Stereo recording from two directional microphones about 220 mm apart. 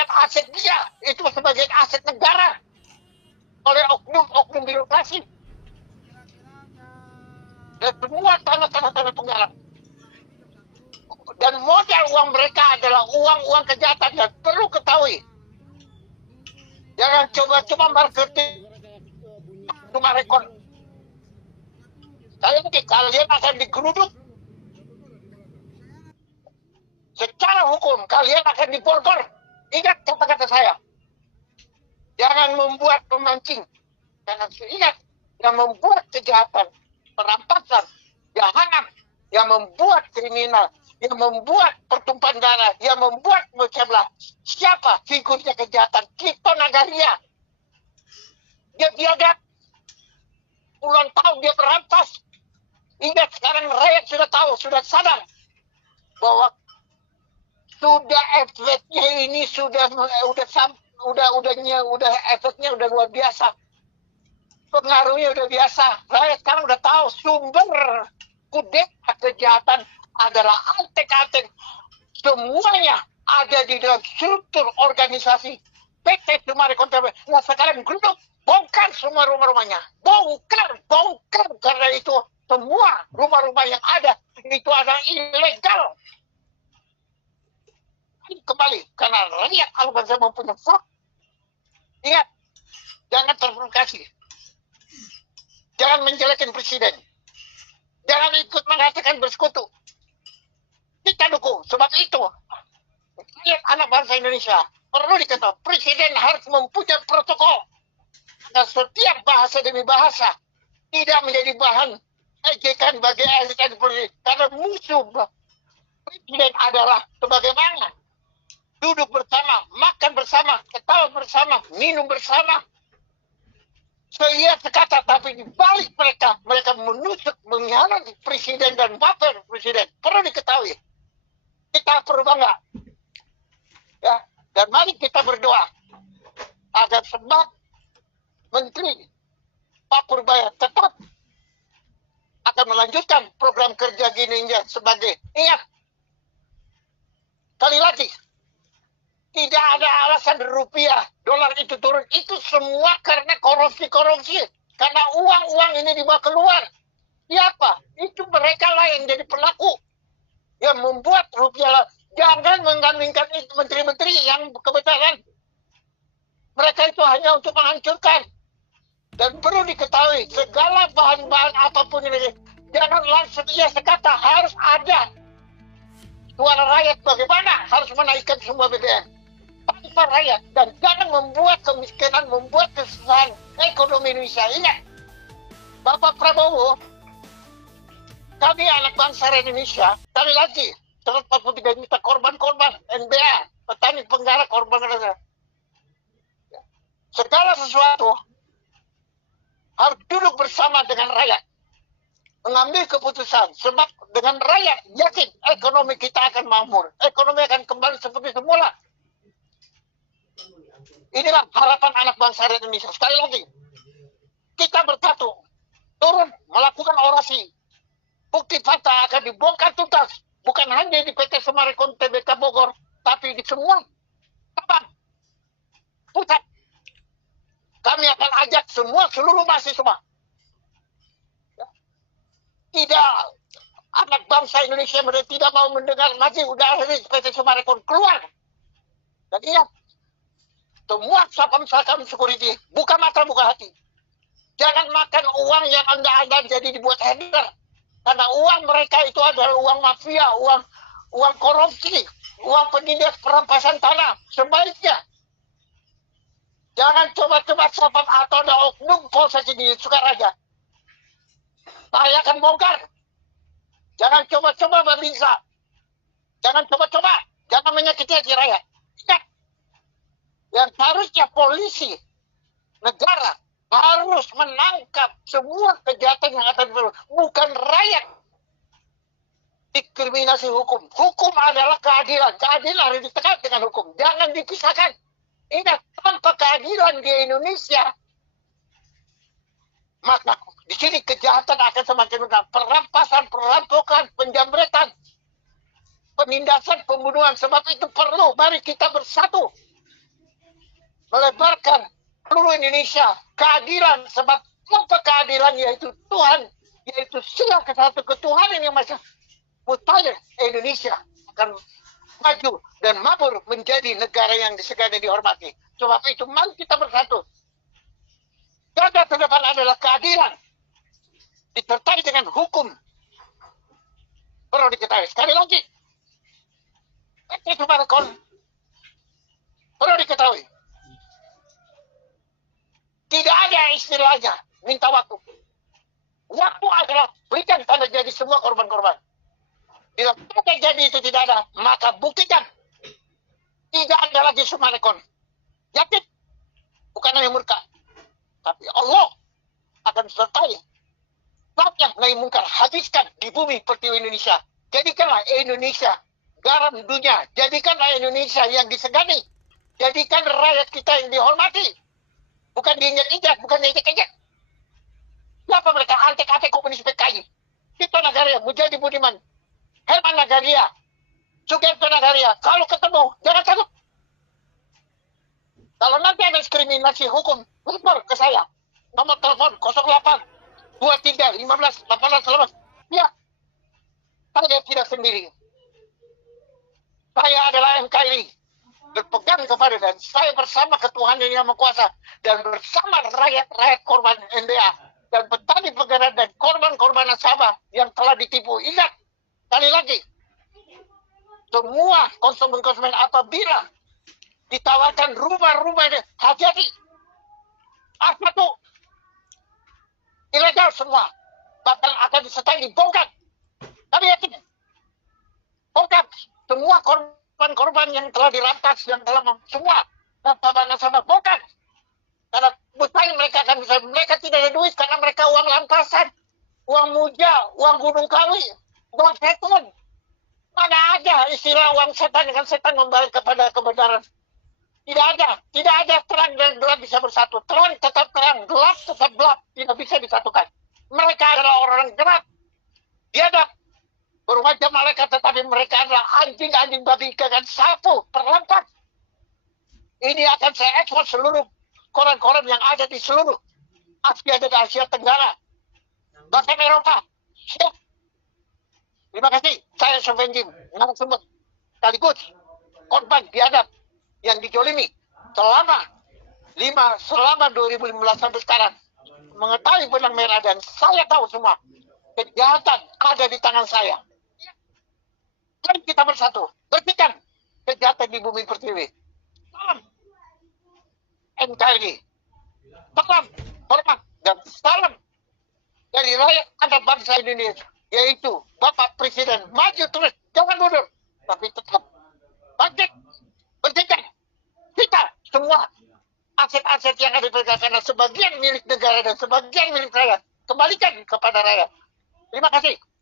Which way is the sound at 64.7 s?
45° left (ahead or behind).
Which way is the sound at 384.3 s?
45° left (ahead or behind).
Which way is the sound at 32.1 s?
45° left (ahead or behind).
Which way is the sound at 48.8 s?
45° left (ahead or behind).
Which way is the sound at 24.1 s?
Centre (ahead or behind).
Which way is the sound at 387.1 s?
45° left (ahead or behind).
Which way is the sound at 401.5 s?
45° left (ahead or behind).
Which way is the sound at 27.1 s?
45° left (ahead or behind).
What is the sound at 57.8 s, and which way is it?
Speech, 45° left (ahead or behind).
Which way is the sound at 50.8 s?
45° left (ahead or behind).